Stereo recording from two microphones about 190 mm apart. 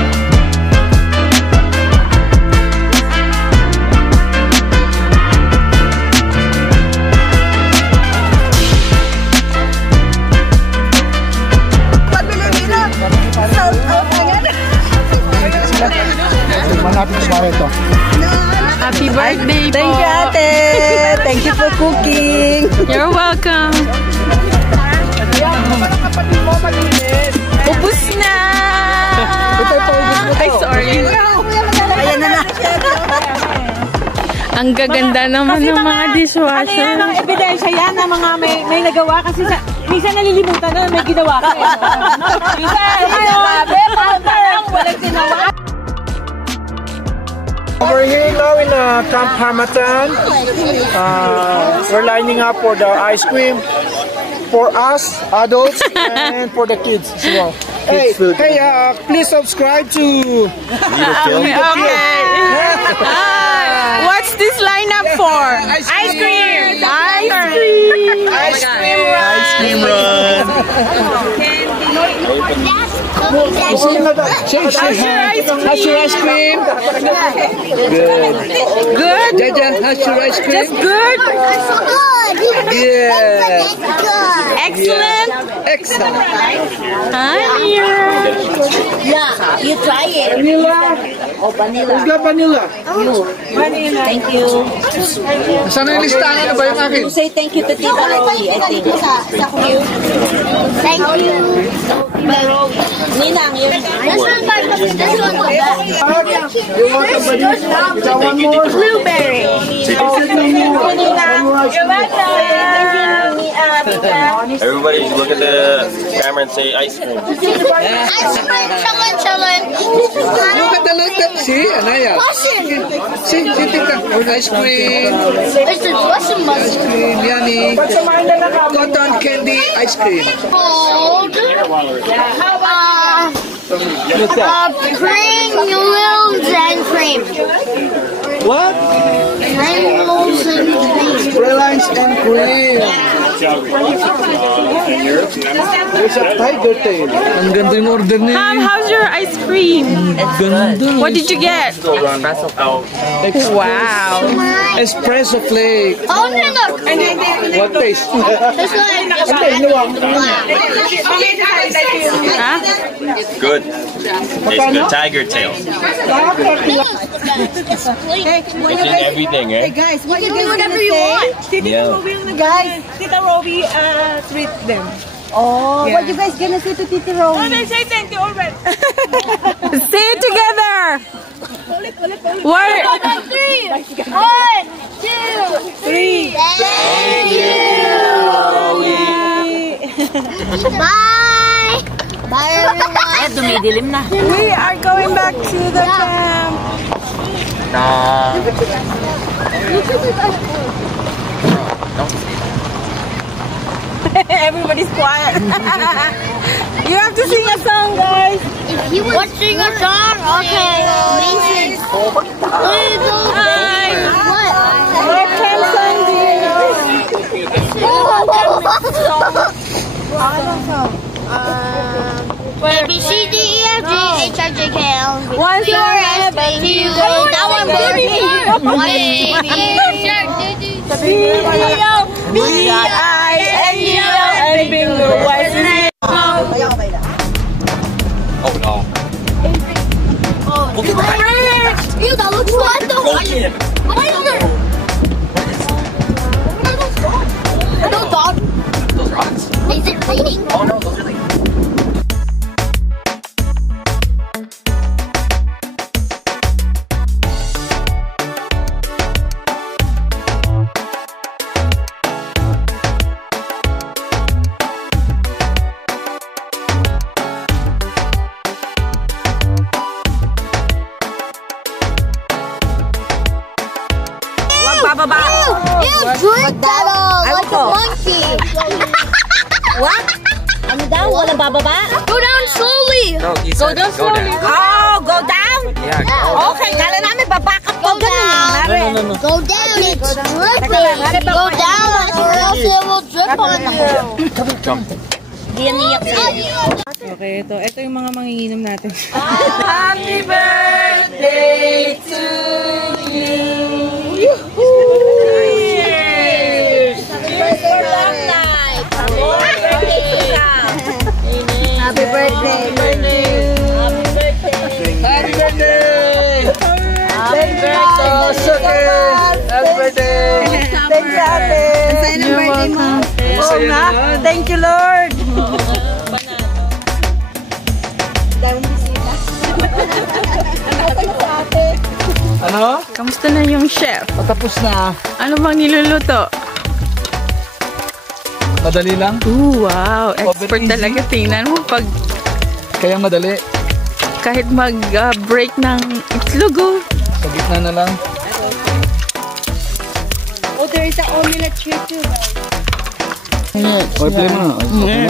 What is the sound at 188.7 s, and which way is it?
Chant, 25° right (ahead or behind).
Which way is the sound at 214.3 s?
15° left (ahead or behind).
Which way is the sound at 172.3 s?
20° right (ahead or behind).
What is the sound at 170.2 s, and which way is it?
Speech, 15° right (ahead or behind).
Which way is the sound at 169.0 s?
35° left (ahead or behind).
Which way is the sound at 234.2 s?
5° left (ahead or behind).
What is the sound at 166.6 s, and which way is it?
Chatter, 35° right (ahead or behind).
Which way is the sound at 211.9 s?
20° right (ahead or behind).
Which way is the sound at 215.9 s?
10° right (ahead or behind).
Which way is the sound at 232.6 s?
15° left (ahead or behind).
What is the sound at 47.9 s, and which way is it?
Speech, 15° left (ahead or behind).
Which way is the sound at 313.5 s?
Centre (ahead or behind).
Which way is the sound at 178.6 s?
20° right (ahead or behind).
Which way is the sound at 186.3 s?
20° left (ahead or behind).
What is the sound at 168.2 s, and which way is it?
Speech, 55° right (ahead or behind).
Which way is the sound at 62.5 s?
10° right (ahead or behind).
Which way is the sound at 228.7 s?
Centre (ahead or behind).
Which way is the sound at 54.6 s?
20° left (ahead or behind).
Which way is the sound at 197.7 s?
5° left (ahead or behind).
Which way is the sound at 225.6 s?
5° right (ahead or behind).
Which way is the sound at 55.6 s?
Centre (ahead or behind).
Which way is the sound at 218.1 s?
10° left (ahead or behind).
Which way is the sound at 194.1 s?
15° left (ahead or behind).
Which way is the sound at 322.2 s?
5° left (ahead or behind).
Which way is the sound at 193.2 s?
10° right (ahead or behind).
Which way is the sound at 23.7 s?
Centre (ahead or behind).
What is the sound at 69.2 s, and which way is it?
Speech, 5° right (ahead or behind).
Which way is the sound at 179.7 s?
10° right (ahead or behind).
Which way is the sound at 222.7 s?
5° right (ahead or behind).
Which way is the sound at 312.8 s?
20° left (ahead or behind).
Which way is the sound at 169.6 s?
55° right (ahead or behind).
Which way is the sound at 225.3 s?
15° left (ahead or behind).